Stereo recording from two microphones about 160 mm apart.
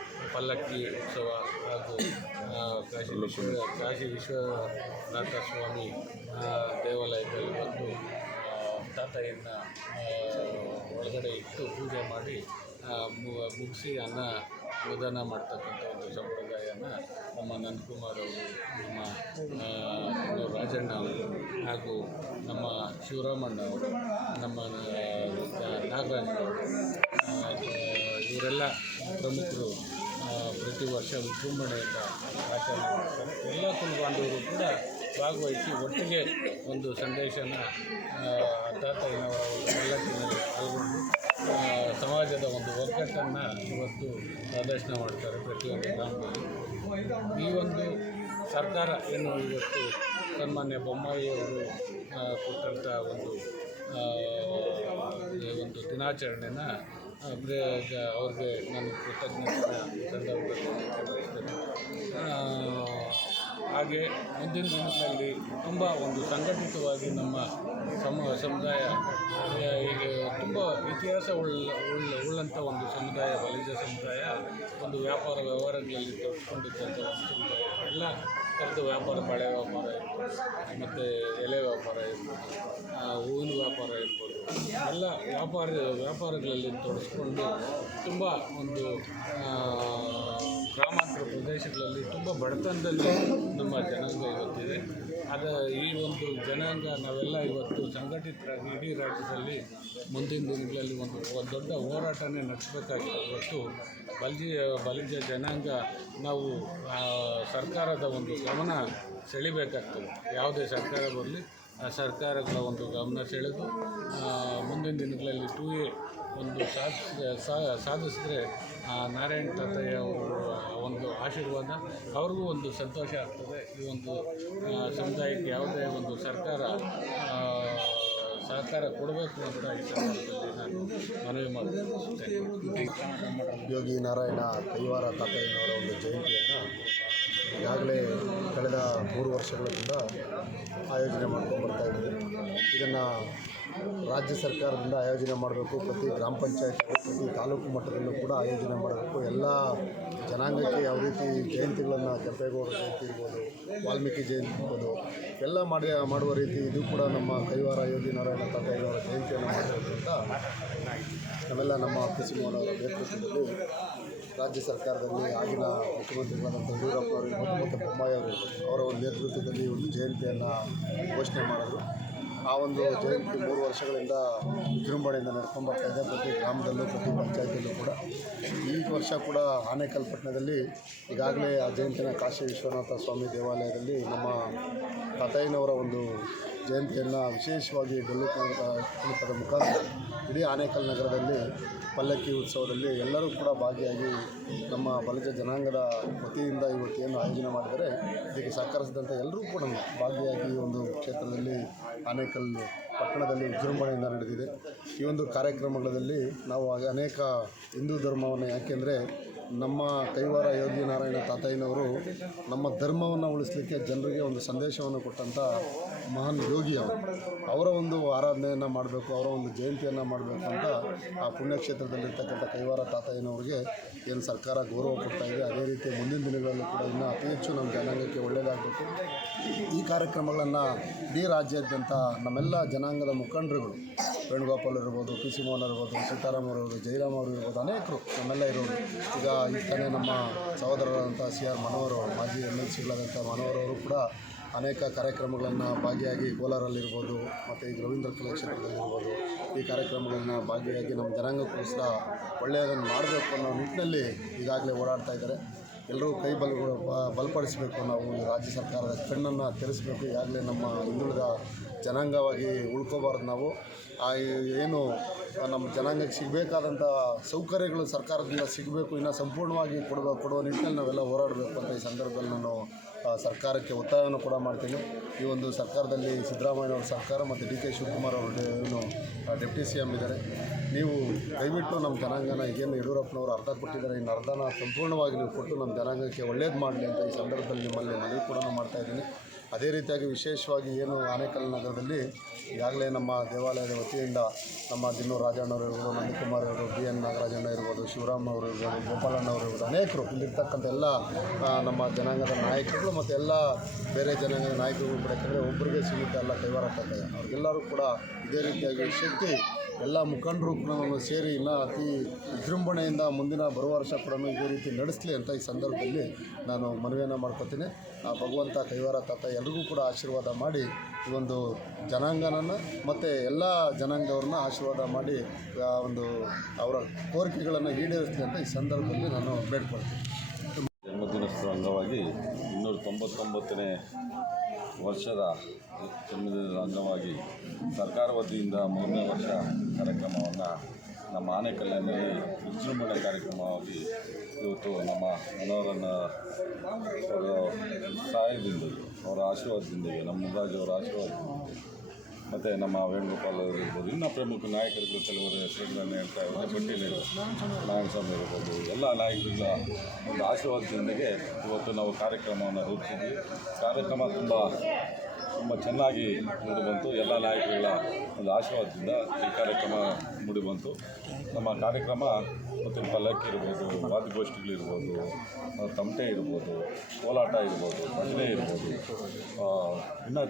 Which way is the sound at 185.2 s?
40° left (ahead or behind).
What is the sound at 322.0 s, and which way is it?
A man's voice, 35° left (ahead or behind).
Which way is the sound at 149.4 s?
30° left (ahead or behind).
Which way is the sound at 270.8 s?
35° left (ahead or behind).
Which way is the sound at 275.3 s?
35° left (ahead or behind).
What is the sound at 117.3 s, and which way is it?
Speech, 35° left (ahead or behind).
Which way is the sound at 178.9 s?
35° left (ahead or behind).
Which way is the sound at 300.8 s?
35° left (ahead or behind).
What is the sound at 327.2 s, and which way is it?
A man's voice, 25° left (ahead or behind).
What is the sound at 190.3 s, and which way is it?
A man's voice, 35° left (ahead or behind).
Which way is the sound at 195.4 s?
40° left (ahead or behind).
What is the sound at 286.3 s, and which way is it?
A man's voice, 35° left (ahead or behind).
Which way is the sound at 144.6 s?
35° left (ahead or behind).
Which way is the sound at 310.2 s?
35° left (ahead or behind).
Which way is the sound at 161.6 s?
40° left (ahead or behind).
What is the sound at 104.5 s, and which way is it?
Speech, 35° left (ahead or behind).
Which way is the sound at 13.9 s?
35° left (ahead or behind).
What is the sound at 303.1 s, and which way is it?
A man's voice, 35° left (ahead or behind).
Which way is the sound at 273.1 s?
40° left (ahead or behind).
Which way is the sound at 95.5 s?
35° left (ahead or behind).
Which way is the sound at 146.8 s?
60° right (ahead or behind).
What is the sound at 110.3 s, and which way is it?
Speech, 35° left (ahead or behind).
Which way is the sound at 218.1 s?
35° left (ahead or behind).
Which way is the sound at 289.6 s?
35° left (ahead or behind).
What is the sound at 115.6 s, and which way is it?
Speech, 35° left (ahead or behind).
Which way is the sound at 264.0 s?
40° left (ahead or behind).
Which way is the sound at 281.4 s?
35° left (ahead or behind).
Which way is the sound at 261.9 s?
40° left (ahead or behind).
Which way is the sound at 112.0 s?
35° left (ahead or behind).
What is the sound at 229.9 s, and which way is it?
Speech, 35° left (ahead or behind).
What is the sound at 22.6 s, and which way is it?
Speech, 35° left (ahead or behind).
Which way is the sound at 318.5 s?
25° left (ahead or behind).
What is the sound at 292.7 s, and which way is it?
Speech, 30° left (ahead or behind).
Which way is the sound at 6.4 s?
35° left (ahead or behind).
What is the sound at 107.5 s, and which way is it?
Speech, 35° left (ahead or behind).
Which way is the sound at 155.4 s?
35° left (ahead or behind).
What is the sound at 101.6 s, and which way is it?
Speech, 40° left (ahead or behind).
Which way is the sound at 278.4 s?
90° left.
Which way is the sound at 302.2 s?
50° left (ahead or behind).